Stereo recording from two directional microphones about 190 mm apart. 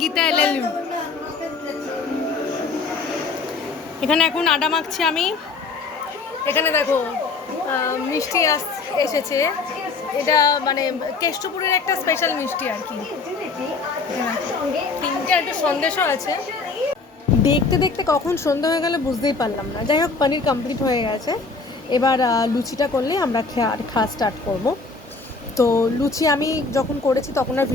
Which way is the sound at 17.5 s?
20° left (ahead or behind).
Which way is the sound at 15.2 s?
5° left (ahead or behind).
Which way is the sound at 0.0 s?
5° left (ahead or behind).